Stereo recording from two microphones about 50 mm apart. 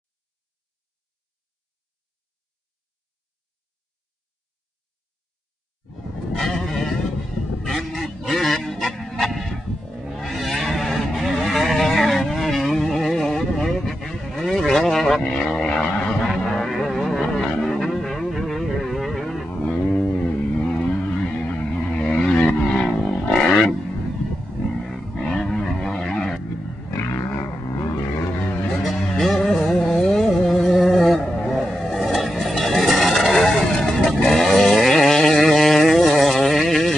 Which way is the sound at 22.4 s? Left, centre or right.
Left.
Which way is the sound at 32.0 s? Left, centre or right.
Centre.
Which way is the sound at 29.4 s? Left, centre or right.
Centre.